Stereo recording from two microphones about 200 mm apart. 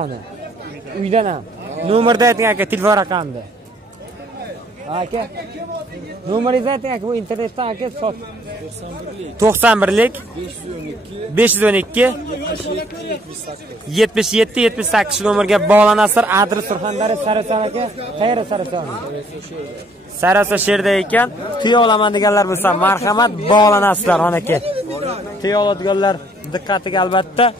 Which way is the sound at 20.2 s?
10° right (ahead or behind).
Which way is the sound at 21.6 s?
20° left (ahead or behind).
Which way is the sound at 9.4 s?
10° right (ahead or behind).